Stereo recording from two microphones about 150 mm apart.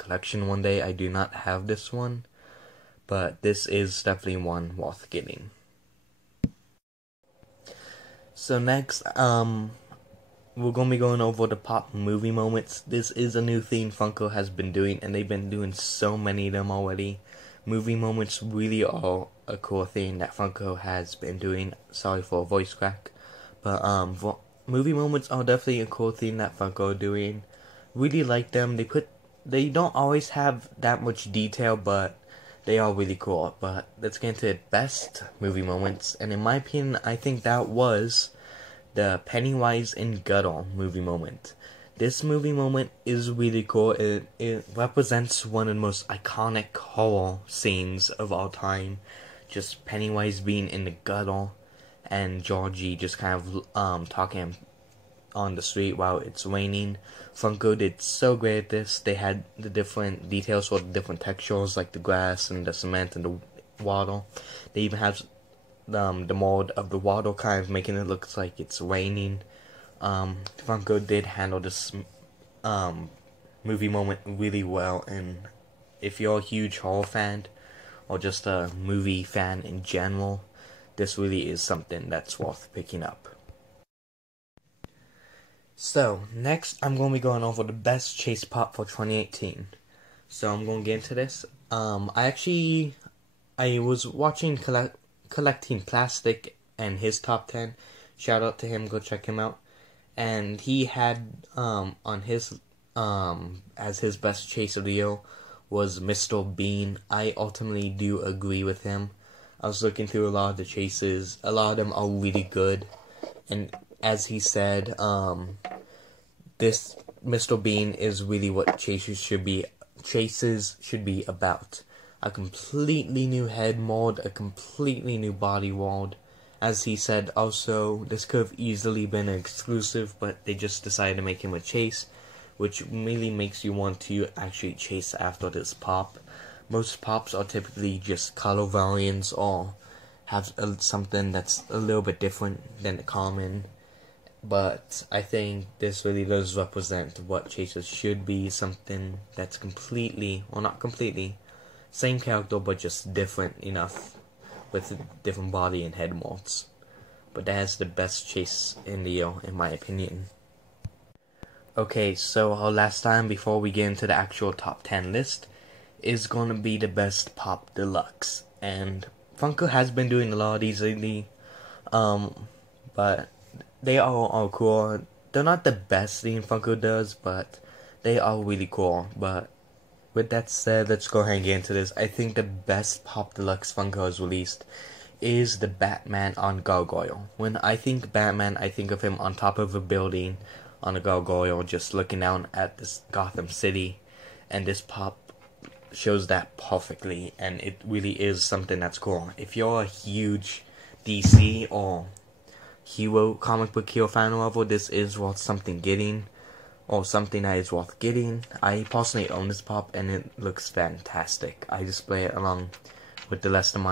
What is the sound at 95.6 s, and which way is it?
Speech, 30° left (ahead or behind).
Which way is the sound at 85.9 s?
35° left (ahead or behind).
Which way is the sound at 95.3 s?
35° left (ahead or behind).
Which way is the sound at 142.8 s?
35° left (ahead or behind).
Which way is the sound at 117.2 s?
25° left (ahead or behind).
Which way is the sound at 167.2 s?
30° left (ahead or behind).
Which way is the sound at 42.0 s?
35° left (ahead or behind).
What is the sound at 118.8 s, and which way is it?
Speech, 25° left (ahead or behind).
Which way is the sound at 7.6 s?
40° left (ahead or behind).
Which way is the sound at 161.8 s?
35° left (ahead or behind).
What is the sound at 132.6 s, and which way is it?
Speech, 40° left (ahead or behind).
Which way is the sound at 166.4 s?
35° left (ahead or behind).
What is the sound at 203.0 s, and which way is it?
Speech, 30° left (ahead or behind).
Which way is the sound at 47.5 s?
45° left (ahead or behind).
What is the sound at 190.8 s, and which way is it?
Speech, 35° left (ahead or behind).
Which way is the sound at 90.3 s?
45° left (ahead or behind).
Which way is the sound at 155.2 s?
30° left (ahead or behind).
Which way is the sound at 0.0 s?
30° left (ahead or behind).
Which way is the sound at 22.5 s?
40° left (ahead or behind).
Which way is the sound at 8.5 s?
35° left (ahead or behind).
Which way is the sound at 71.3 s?
35° left (ahead or behind).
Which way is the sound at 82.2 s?
25° left (ahead or behind).